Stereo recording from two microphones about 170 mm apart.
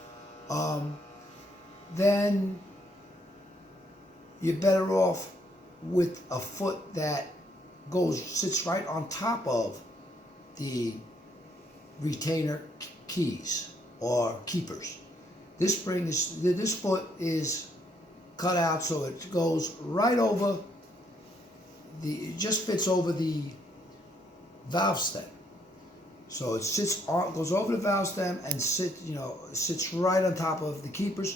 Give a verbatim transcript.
um, then you're better off with a foot that goes, sits right on top of the retainer keys or keepers. This spring is, this foot is cut out so it goes right over the, it just fits over the valve stem. So it sits on, goes over the valve stem and sit, you know, sits right on top of the keepers.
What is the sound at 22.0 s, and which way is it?
A man's voice, 25° left (ahead or behind).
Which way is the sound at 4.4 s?
20° left (ahead or behind).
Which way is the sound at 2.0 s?
15° left (ahead or behind).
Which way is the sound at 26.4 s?
20° left (ahead or behind).